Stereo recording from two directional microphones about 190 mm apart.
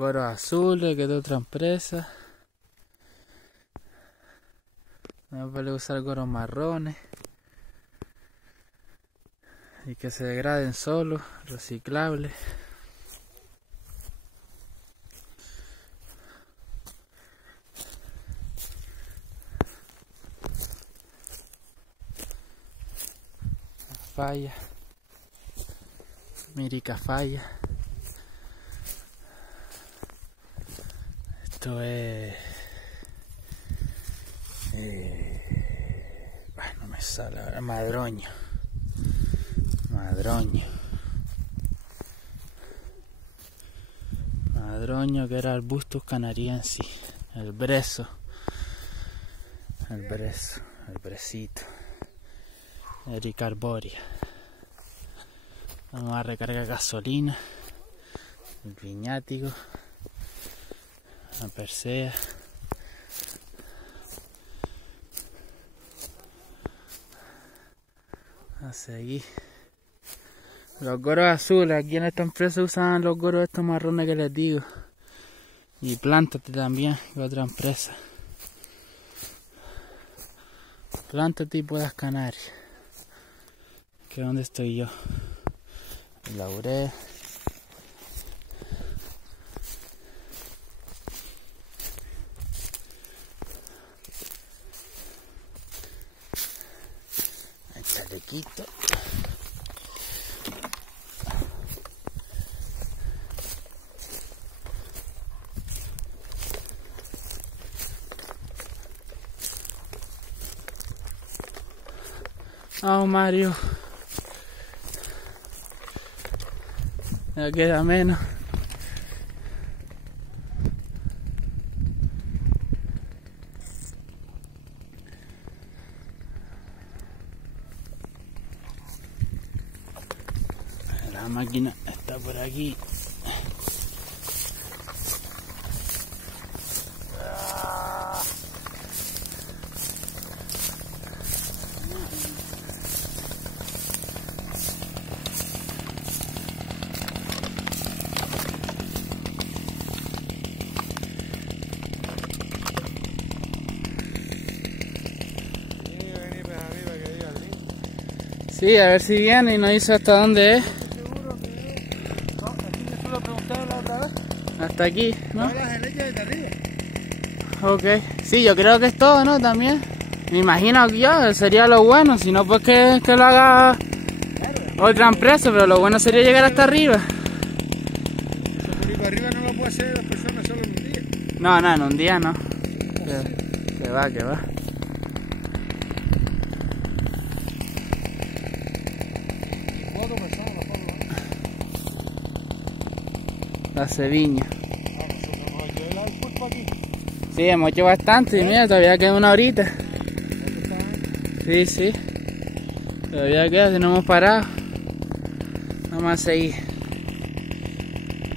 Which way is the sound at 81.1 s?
25° left (ahead or behind).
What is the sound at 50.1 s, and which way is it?
Speech, 15° left (ahead or behind).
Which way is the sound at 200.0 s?
65° right (ahead or behind).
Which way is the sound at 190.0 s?
55° left (ahead or behind).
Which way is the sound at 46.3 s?
25° left (ahead or behind).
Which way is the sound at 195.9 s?
40° left (ahead or behind).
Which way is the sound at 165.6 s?
45° left (ahead or behind).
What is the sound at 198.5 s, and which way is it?
Speech, 20° left (ahead or behind).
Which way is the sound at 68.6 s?
Centre (ahead or behind).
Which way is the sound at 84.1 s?
40° left (ahead or behind).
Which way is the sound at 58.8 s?
10° left (ahead or behind).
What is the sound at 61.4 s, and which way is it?
Speech, 30° left (ahead or behind).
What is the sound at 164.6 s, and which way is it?
Speech, 10° left (ahead or behind).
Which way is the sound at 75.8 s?
40° left (ahead or behind).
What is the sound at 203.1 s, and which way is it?
Speech, 30° left (ahead or behind).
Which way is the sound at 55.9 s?
35° left (ahead or behind).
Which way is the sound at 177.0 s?
30° left (ahead or behind).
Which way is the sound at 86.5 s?
25° left (ahead or behind).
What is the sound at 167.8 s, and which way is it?
Speech, 20° left (ahead or behind).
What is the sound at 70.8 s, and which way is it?
Speech, 15° left (ahead or behind).